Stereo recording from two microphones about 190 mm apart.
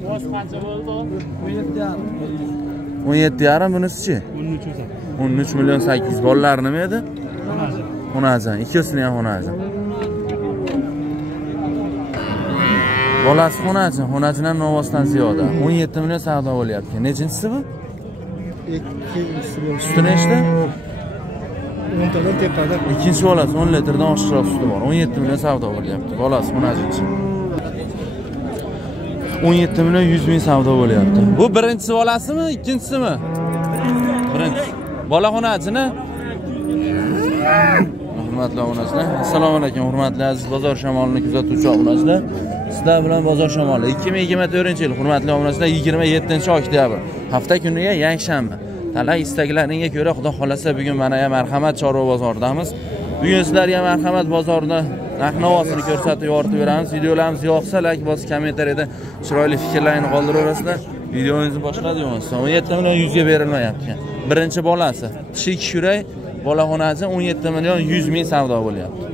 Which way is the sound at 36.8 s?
45° right (ahead or behind).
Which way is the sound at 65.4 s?
Centre (ahead or behind).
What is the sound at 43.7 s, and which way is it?
Speech, 20° right (ahead or behind).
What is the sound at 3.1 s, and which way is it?
Speech, 15° right (ahead or behind).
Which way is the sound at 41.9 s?
35° right (ahead or behind).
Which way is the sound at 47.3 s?
20° right (ahead or behind).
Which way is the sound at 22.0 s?
65° right (ahead or behind).